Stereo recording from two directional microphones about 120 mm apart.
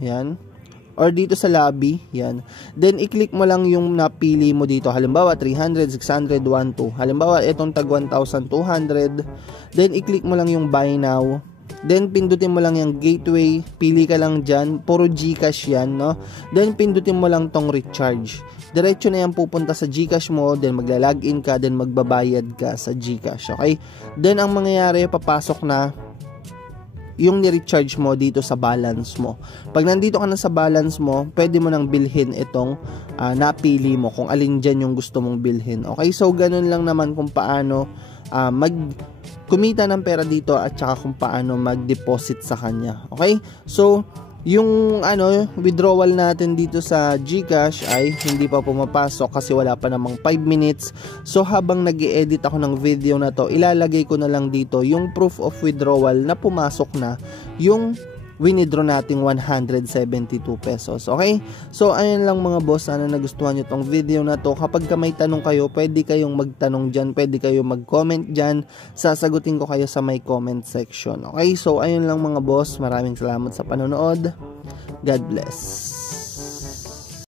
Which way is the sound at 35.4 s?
40° left (ahead or behind).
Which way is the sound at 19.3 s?
35° left (ahead or behind).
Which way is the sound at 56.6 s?
40° left (ahead or behind).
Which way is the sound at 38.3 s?
45° left (ahead or behind).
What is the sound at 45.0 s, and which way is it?
Speech, 40° left (ahead or behind).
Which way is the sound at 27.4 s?
40° left (ahead or behind).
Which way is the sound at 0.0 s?
40° left (ahead or behind).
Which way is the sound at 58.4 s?
40° left (ahead or behind).